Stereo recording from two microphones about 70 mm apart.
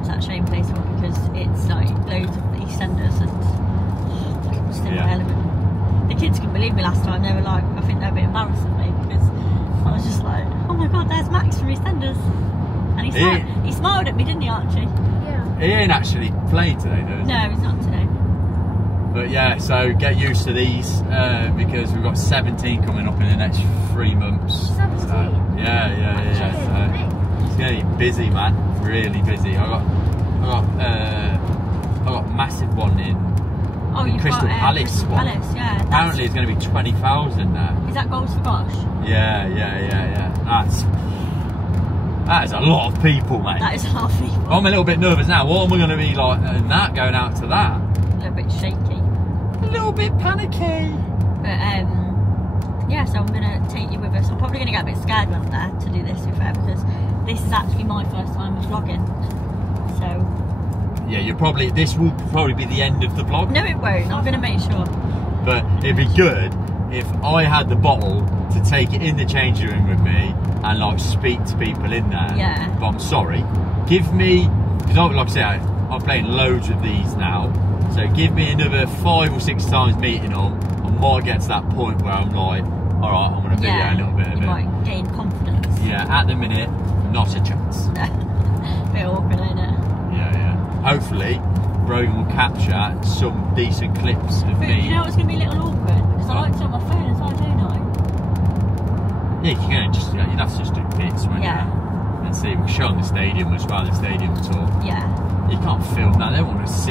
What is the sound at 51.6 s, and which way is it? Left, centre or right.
Speech, centre.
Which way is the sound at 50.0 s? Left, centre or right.
Right.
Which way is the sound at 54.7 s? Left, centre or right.
Centre.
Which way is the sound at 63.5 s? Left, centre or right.
Centre.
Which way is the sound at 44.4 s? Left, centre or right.
Right.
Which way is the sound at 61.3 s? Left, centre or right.
Right.